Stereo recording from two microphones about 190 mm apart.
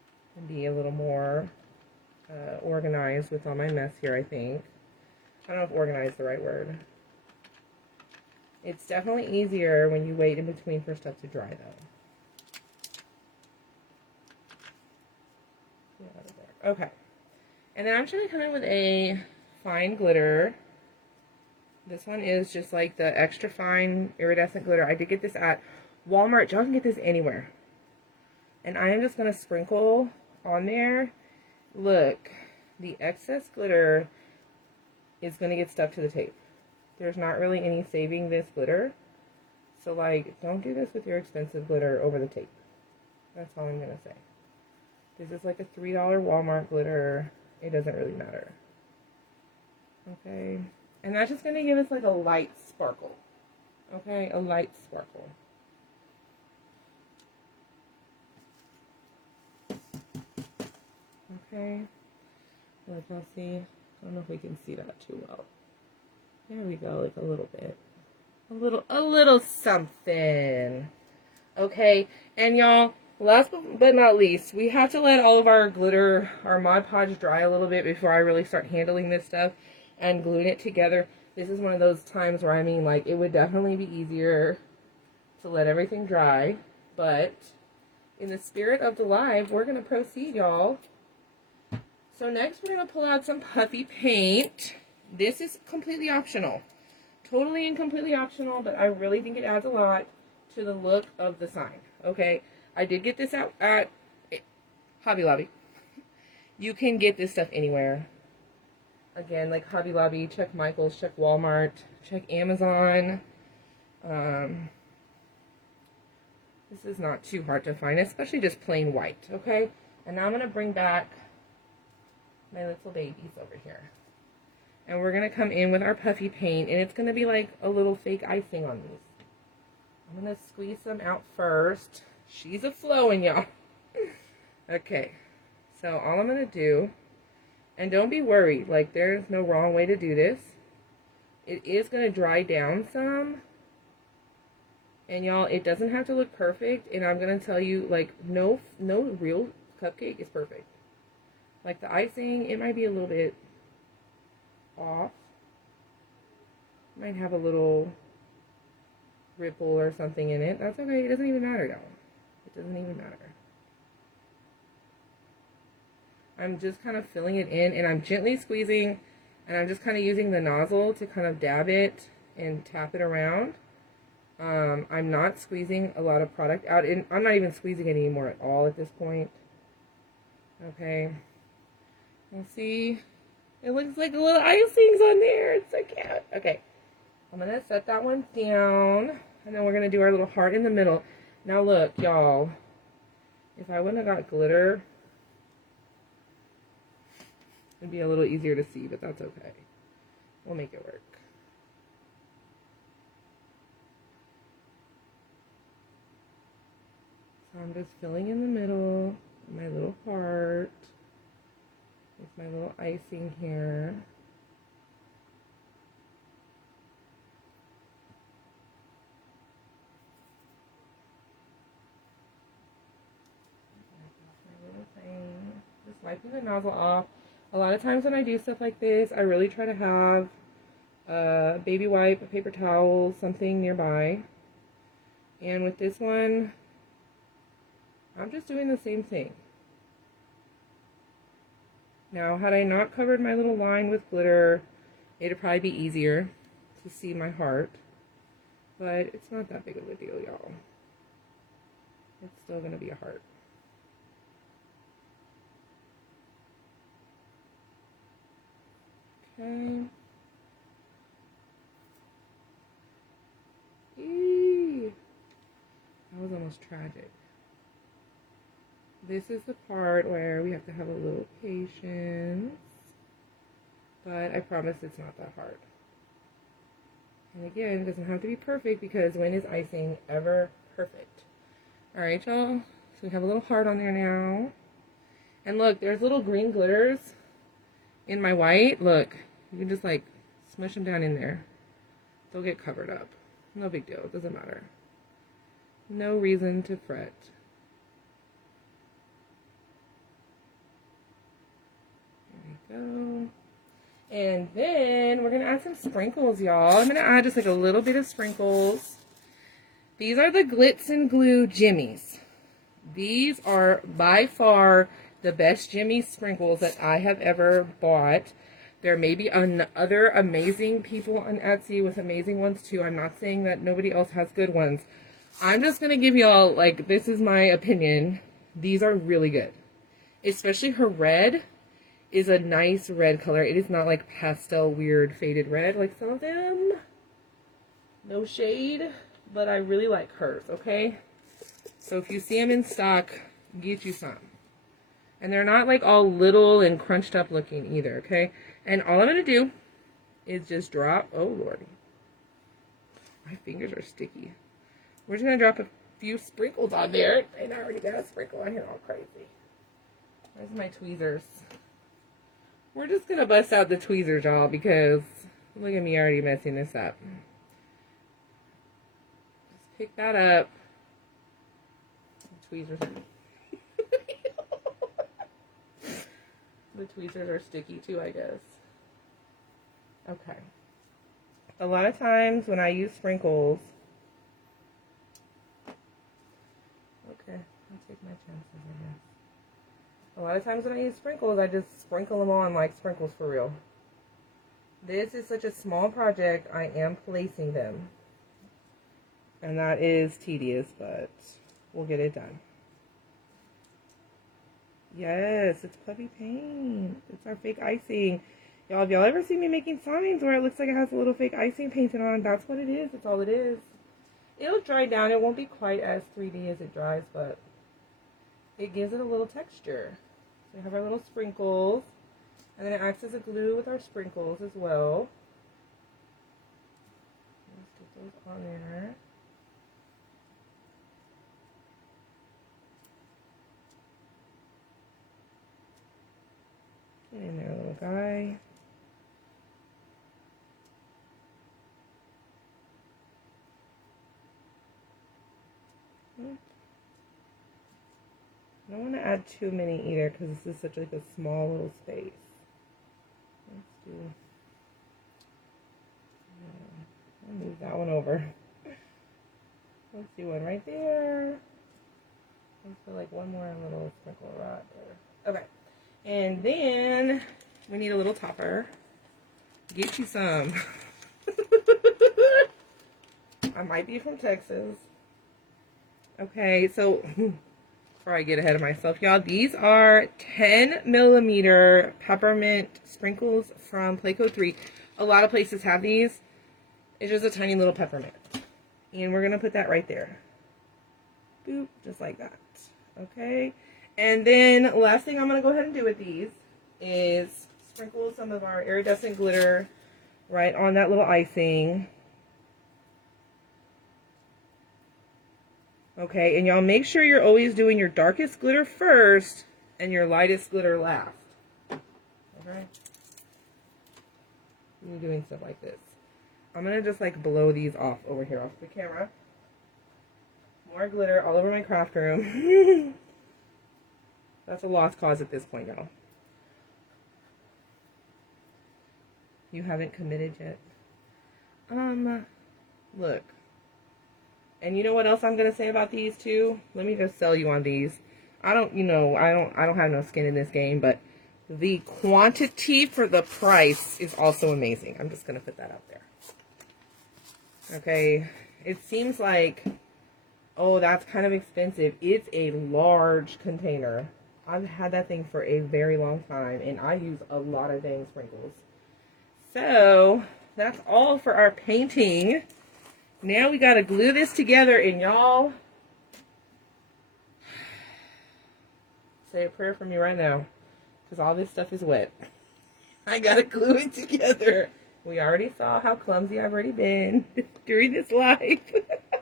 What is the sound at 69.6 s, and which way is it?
A woman's voice, 60° left (ahead or behind).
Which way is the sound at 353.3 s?
60° left (ahead or behind).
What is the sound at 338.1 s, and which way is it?
Speech, 55° left (ahead or behind).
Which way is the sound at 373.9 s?
55° left (ahead or behind).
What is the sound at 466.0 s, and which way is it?
Speech, 65° left (ahead or behind).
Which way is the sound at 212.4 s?
65° left (ahead or behind).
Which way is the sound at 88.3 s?
70° left (ahead or behind).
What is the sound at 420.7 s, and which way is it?
Speech, 60° left (ahead or behind).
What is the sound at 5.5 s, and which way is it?
Speech, 60° left (ahead or behind).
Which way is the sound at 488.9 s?
60° left (ahead or behind).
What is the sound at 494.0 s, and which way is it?
Speech, 65° left (ahead or behind).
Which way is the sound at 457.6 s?
50° left (ahead or behind).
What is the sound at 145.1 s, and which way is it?
Speech, 60° left (ahead or behind).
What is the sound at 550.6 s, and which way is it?
Speech, 70° left (ahead or behind).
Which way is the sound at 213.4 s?
70° left (ahead or behind).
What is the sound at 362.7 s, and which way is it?
Speech, 60° left (ahead or behind).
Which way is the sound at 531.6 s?
65° left (ahead or behind).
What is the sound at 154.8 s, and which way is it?
Speech, 60° left (ahead or behind).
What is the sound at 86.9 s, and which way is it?
Speech, 75° left (ahead or behind).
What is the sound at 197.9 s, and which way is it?
Speech, 65° left (ahead or behind).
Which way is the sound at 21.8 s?
50° left (ahead or behind).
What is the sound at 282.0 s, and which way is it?
A woman's voice, 65° left (ahead or behind).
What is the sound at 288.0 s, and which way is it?
A woman's voice, 70° left (ahead or behind).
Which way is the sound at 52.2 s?
75° left (ahead or behind).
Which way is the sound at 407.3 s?
50° left (ahead or behind).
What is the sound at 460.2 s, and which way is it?
Speech, 50° left (ahead or behind).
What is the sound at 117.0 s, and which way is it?
A woman's voice, 65° left (ahead or behind).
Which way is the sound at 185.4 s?
65° left (ahead or behind).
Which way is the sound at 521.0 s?
65° left (ahead or behind).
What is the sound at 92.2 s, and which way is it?
A woman's voice, 60° left (ahead or behind).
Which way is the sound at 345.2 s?
70° left (ahead or behind).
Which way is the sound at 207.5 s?
70° left (ahead or behind).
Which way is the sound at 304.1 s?
55° left (ahead or behind).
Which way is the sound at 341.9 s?
60° left (ahead or behind).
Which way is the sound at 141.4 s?
65° left (ahead or behind).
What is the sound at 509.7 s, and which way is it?
Speech, 60° left (ahead or behind).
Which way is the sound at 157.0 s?
65° left (ahead or behind).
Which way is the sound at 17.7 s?
65° left (ahead or behind).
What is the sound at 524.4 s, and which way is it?
Speech, 55° left (ahead or behind).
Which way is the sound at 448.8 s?
50° left (ahead or behind).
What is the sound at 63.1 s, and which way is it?
Speech, 35° left (ahead or behind).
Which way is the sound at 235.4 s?
65° left (ahead or behind).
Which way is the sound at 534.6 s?
70° left (ahead or behind).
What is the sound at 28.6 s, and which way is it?
Speech, 60° left (ahead or behind).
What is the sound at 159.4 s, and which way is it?
Speech, 65° left (ahead or behind).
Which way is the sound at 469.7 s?
60° left (ahead or behind).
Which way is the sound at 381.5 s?
50° left (ahead or behind).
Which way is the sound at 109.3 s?
60° left (ahead or behind).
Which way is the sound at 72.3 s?
75° left (ahead or behind).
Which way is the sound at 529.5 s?
50° left (ahead or behind).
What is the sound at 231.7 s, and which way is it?
Speech, 60° left (ahead or behind).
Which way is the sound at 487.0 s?
60° left (ahead or behind).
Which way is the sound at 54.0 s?
65° left (ahead or behind).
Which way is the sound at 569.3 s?
60° left (ahead or behind).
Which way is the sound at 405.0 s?
55° left (ahead or behind).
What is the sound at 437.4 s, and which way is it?
Speech, 55° left (ahead or behind).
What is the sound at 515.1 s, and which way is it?
Speech, 55° left (ahead or behind).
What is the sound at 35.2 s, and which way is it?
Speech, 60° left (ahead or behind).